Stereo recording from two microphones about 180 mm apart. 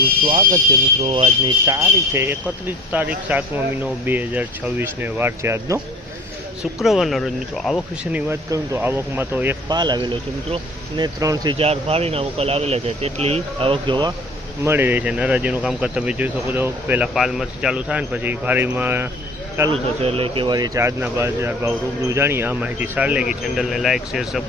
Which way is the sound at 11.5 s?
35° right (ahead or behind).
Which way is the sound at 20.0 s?
30° right (ahead or behind).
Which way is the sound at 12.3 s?
35° right (ahead or behind).